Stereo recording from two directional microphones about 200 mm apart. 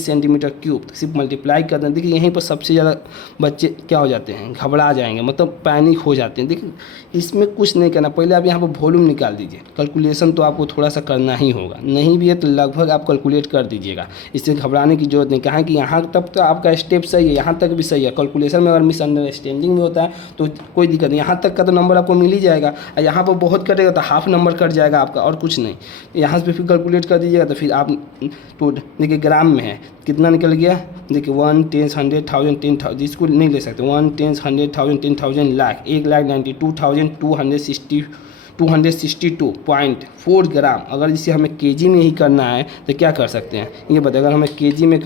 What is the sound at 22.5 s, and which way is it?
A man's voice, 45° left (ahead or behind).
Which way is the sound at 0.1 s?
45° left (ahead or behind).